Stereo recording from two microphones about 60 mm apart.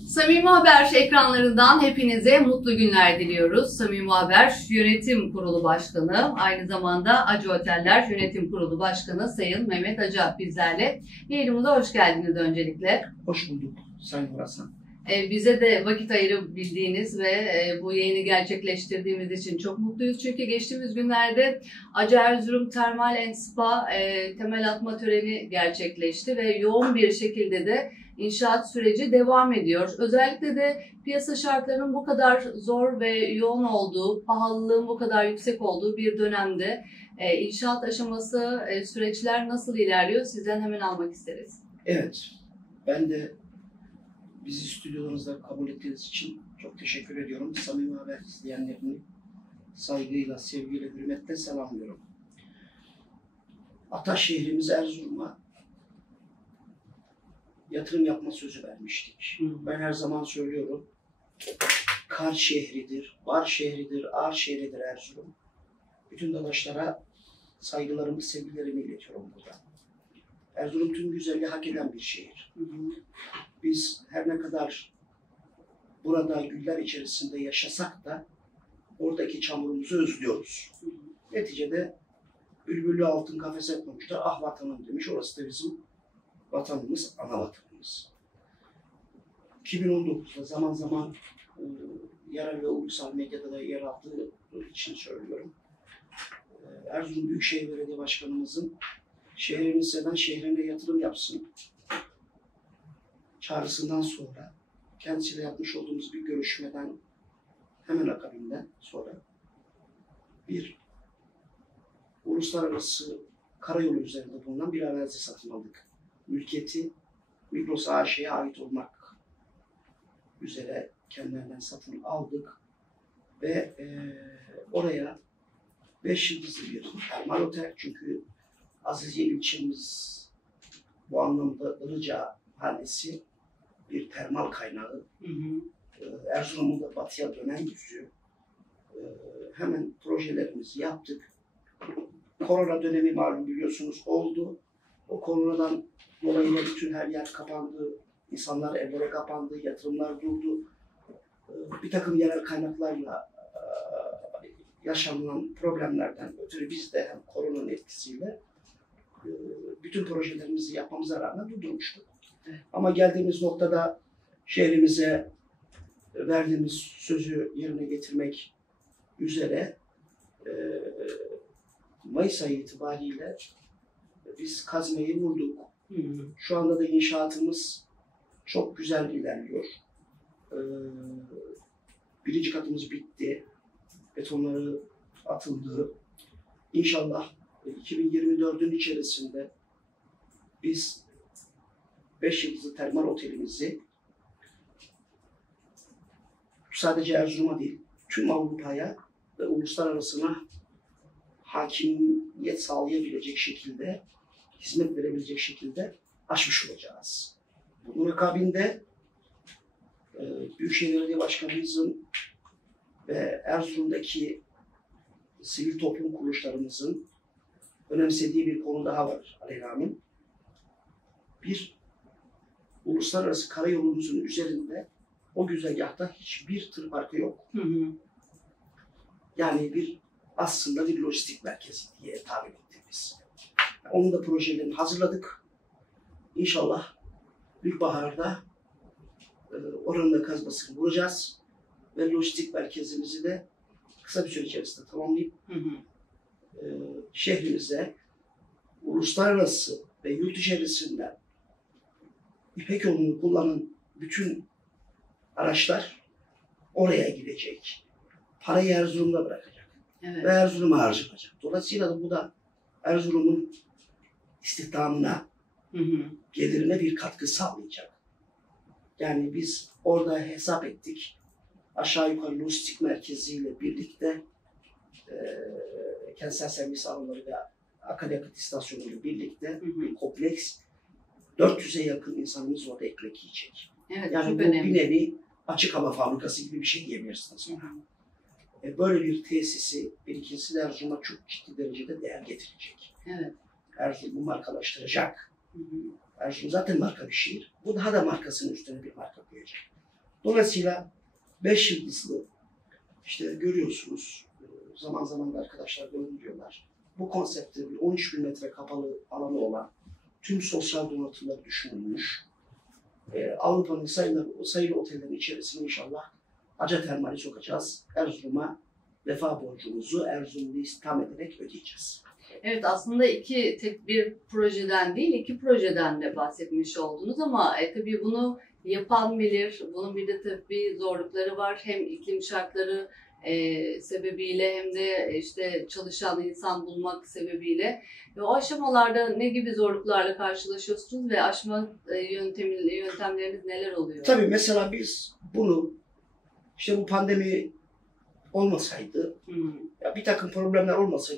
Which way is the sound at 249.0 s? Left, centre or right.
Centre.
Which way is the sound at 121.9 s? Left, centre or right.
Centre.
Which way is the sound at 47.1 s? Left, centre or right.
Centre.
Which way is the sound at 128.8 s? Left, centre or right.
Centre.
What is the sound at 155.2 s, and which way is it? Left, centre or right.
A man's voice, centre.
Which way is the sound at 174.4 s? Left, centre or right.
Centre.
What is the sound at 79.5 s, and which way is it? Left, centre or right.
A man's voice, centre.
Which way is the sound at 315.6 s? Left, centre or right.
Centre.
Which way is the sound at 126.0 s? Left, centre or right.
Centre.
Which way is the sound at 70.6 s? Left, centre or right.
Centre.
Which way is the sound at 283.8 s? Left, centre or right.
Centre.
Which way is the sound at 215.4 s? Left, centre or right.
Centre.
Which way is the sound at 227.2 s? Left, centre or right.
Centre.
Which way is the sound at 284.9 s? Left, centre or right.
Centre.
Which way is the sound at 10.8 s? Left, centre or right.
Centre.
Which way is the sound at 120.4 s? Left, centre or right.
Centre.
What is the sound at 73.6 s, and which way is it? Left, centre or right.
Speech, centre.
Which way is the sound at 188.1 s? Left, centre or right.
Centre.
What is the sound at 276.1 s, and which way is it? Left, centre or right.
A man's voice, centre.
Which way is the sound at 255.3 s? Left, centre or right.
Centre.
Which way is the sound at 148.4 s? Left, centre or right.
Centre.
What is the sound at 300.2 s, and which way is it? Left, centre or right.
Speech, centre.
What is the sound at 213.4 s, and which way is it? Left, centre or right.
Speech, centre.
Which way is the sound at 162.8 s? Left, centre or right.
Right.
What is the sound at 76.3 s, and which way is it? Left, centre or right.
A man's voice, centre.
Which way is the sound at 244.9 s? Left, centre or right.
Centre.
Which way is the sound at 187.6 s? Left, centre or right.
Centre.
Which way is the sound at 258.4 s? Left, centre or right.
Centre.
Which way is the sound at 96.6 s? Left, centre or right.
Centre.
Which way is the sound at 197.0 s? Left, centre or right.
Centre.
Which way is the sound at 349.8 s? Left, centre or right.
Right.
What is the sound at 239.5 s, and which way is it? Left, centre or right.
Speech, centre.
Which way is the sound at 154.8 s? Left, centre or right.
Centre.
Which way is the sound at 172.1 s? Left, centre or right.
Centre.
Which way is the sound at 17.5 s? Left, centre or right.
Centre.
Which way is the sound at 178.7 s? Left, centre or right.
Centre.